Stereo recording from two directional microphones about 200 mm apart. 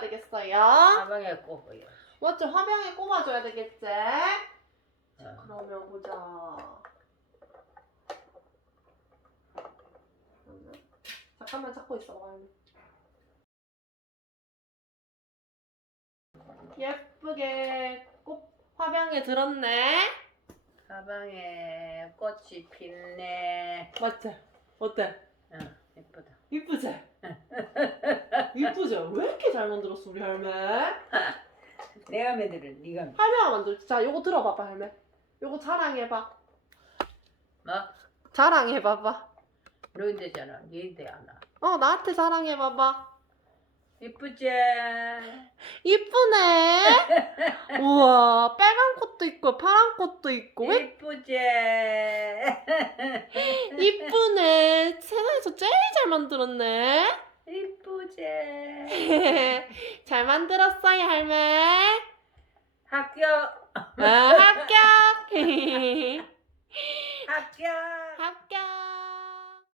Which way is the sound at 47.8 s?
15° right (ahead or behind).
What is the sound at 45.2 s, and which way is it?
Speech, 25° right (ahead or behind).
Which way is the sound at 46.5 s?
20° right (ahead or behind).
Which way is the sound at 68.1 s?
30° right (ahead or behind).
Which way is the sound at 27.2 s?
5° left (ahead or behind).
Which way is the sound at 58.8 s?
30° right (ahead or behind).